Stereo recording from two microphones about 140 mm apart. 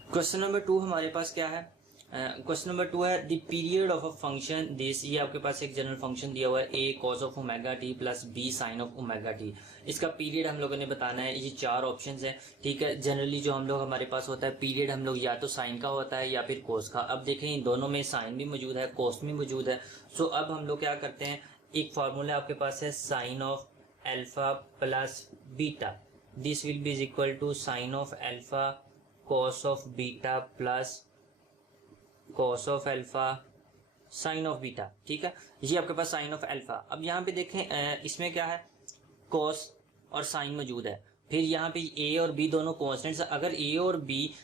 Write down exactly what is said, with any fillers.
Question number two हमारे पास क्या है, क्वेश्चन नंबर टू है the period of a function this, ये आपके पास एक जनरल फंक्शन दिया हुआ है ए cos of omega T plus B sign of omega T. इसका पीरियड हम लोगों ने बताना है। ये चार ऑप्शंस है, ठीक है। जनरली जो हम लोग हमारे पास होता है पीरियड हम लोग या तो साइन का होता है या फिर कोस का। अब देखें इन दोनों में साइन भी मौजूद है, कोस भी मौजूद है। सो अब हम लोग क्या करते हैं, एक फार्मूला आपके पास है sign of alpha plus beta, this will be is equal to sign of alpha cos of beta plus cos of alpha sign of beta, ठीक है। ये आपके पास साइन ऑफ अल्फा। अब यहाँ पे देखें इसमें क्या है, कॉस और साइन मौजूद है। फिर यहाँ पे ए और बी दोनों कॉन्स्टेंट्स, अगर ए और बी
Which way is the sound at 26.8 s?
50° right (ahead or behind).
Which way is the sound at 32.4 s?
40° right (ahead or behind).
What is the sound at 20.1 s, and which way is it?
A man's voice, 35° right (ahead or behind).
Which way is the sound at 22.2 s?
50° right (ahead or behind).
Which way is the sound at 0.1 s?
40° right (ahead or behind).